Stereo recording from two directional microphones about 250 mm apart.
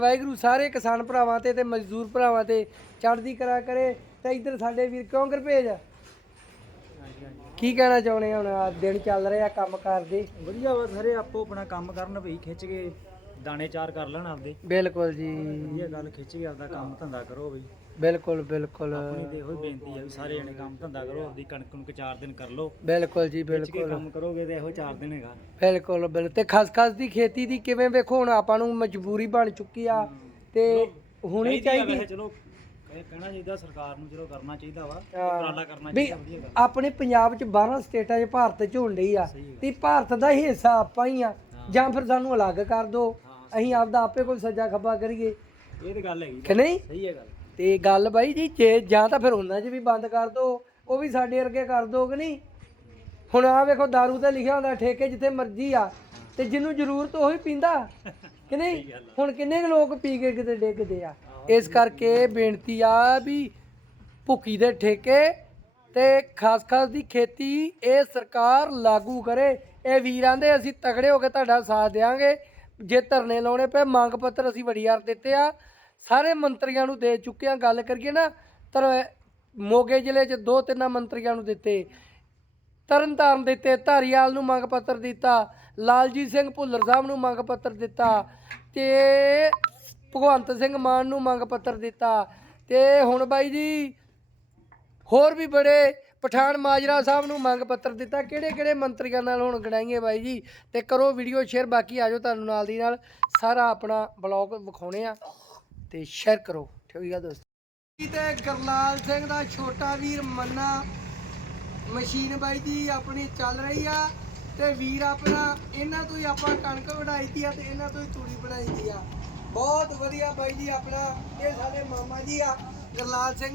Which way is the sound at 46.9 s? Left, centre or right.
Centre.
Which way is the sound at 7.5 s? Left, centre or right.
Centre.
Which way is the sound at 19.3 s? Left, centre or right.
Centre.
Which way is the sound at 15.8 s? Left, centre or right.
Centre.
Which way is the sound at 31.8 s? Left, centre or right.
Left.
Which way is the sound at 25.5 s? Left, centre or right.
Centre.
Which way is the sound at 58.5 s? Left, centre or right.
Centre.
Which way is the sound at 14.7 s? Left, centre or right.
Centre.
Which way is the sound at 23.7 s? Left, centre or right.
Left.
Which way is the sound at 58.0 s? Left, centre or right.
Centre.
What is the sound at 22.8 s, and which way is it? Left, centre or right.
A woman's voice, centre.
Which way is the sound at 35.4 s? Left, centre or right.
Left.